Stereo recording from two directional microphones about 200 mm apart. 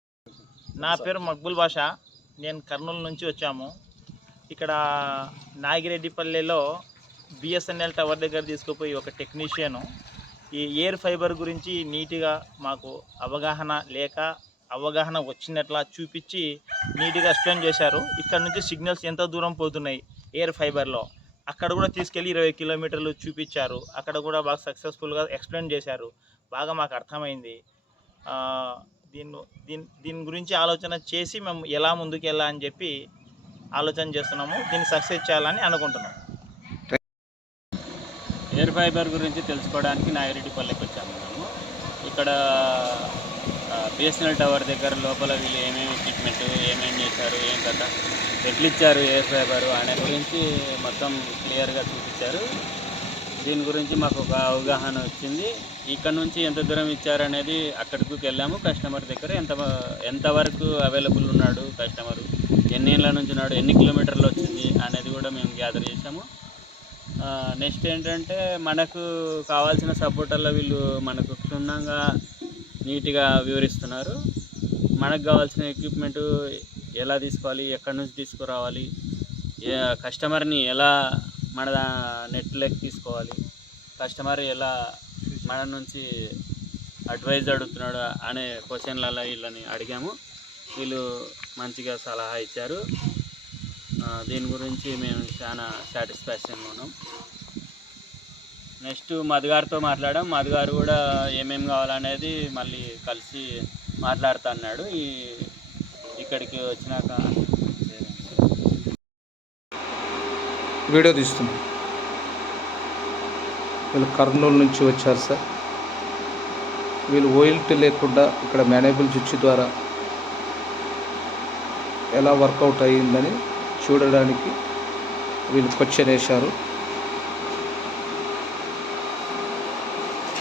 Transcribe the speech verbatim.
నా పేరు మక్బుల్ బాషా. నేను కర్నూలు నుంచి వచ్చాము. ఇక్కడ నాగిరెడ్డిపల్లెలో బిఎస్ఎన్ఎల్ టవర్ దగ్గర తీసుకుపోయి ఒక టెక్నీషియను ఈ ఎయిర్ ఫైబర్ గురించి నీట్గా మాకు అవగాహన లేక అవగాహన వచ్చినట్లా చూపించి నీట్గా ఎక్స్ప్లెయిన్ చేశారు. ఇక్కడ నుంచి సిగ్నల్స్ ఎంత దూరం పోతున్నాయి ఎయిర్ ఫైబర్లో అక్కడ కూడా తీసుకెళ్ళి ఇరవై కిలోమీటర్లు చూపించారు. అక్కడ కూడా బాగా సక్సెస్ఫుల్గా ఎక్స్ప్లెయిన్ చేశారు. బాగా మాకు అర్థమైంది. దీన్ని దీని దీని గురించి ఆలోచన చేసి మేము ఎలా ముందుకు వెళ్ళాలని చెప్పి ఆలోచన చేస్తున్నాము. దీన్ని సక్సెస్ చేయాలని అనుకుంటున్నాము. ఎయిర్ ఫైబర్ గురించి తెలుసుకోవడానికి నాగిరెడ్డిపల్లెకి వచ్చాము మేము. ఇక్కడ బిఎస్ఎన్ఎల్ టవర్ దగ్గర లోపల వీళ్ళు ఏమేమి ఎక్విప్మెంట్ ఏమేమి చేశారు, ఏం కదా, ఎట్లు ఇచ్చారు ఎయిర్ ఫైబర్ అనే గురించి మొత్తం క్లియర్గా చూపించారు. దీని గురించి మాకు ఒక అవగాహన వచ్చింది. ఇక్కడ నుంచి ఎంత దూరం ఇచ్చారనేది అక్కడికి వెళ్ళాము. కస్టమర్ దగ్గర ఎంత ఎంతవరకు అవైలబుల్ ఉన్నాడు కస్టమరు, ఎన్ని ఏళ్ళ నుంచి ఉన్నాడు, ఎన్ని కిలోమీటర్లు వచ్చింది అనేది కూడా మేము గ్యాదర్ చేసాము. నెక్స్ట్ ఏంటంటే మనకు కావాల్సిన సపోర్టర్లో వీళ్ళు మనకు క్షుణ్ణంగా నీట్గా వివరిస్తున్నారు. మనకు కావాల్సిన ఎక్విప్మెంట్ ఎలా తీసుకోవాలి, ఎక్కడి నుంచి తీసుకురావాలి, కస్టమర్ని ఎలా మన నెట్లోకి తీసుకోవాలి, కస్టమర్ ఎలా మన నుంచి అడ్వైజ్ అడుగుతున్నాడు అనే క్వశ్చన్లలో వీళ్ళని అడిగాము. వీళ్ళు మంచిగా సలహా ఇచ్చారు. దీని గురించి మేము చాలా సాటిస్ఫాక్షన్గా ఉన్నాం. నెక్స్ట్ మధుగారితో మాట్లాడాం. మధుగారు కూడా ఏమేమి కావాలనేది మళ్ళీ కలిసి మాట్లాడుతా అన్నాడు ఈ ఇక్కడికి వచ్చినాక. వీడియో తీస్తున్నాం. వీళ్ళు కర్నూలు నుంచి వచ్చారు సార్. వీళ్ళు ఓఎల్టీ లేకుండా ఇక్కడ మేనేబుల్ స్విచ్ ద్వారా ఎలా వర్కౌట్ అయ్యిందని చూడడానికి వీళ్ళు క్వశ్చన్ వేశారు.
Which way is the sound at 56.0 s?
5° left (ahead or behind).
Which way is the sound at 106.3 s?
10° right (ahead or behind).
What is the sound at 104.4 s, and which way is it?
Speech, 15° right (ahead or behind).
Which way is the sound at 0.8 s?
Centre (ahead or behind).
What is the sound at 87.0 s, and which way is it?
Speech, 10° left (ahead or behind).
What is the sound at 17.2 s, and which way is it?
Speech, centre (ahead or behind).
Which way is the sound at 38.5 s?
5° right (ahead or behind).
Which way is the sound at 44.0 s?
5° right (ahead or behind).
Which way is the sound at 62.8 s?
10° right (ahead or behind).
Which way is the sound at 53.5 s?
15° left (ahead or behind).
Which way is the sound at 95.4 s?
20° right (ahead or behind).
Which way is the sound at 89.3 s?
30° right (ahead or behind).